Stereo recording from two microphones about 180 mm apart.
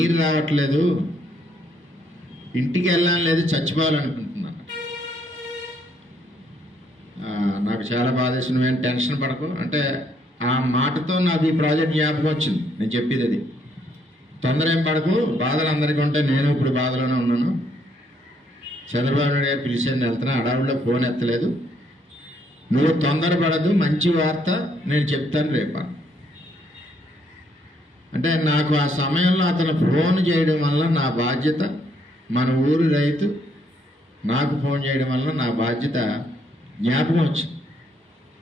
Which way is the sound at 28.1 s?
90° right.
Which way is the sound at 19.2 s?
90° right.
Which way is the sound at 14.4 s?
90° right.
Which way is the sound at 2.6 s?
90° right.